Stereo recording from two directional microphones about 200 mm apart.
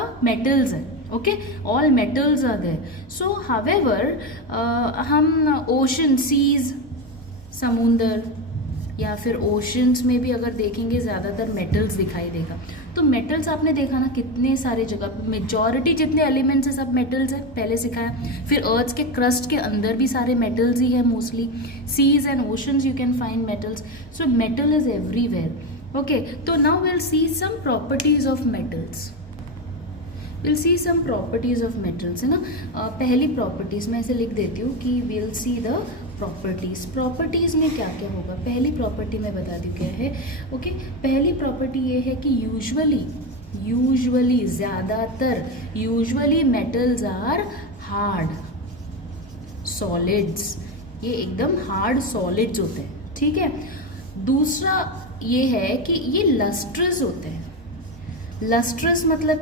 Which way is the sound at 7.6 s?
45° left (ahead or behind).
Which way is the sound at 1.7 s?
45° left (ahead or behind).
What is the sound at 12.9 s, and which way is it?
A woman's voice, 45° left (ahead or behind).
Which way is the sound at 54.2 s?
40° left (ahead or behind).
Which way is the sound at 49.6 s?
45° left (ahead or behind).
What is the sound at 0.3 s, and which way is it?
A woman's voice, 45° left (ahead or behind).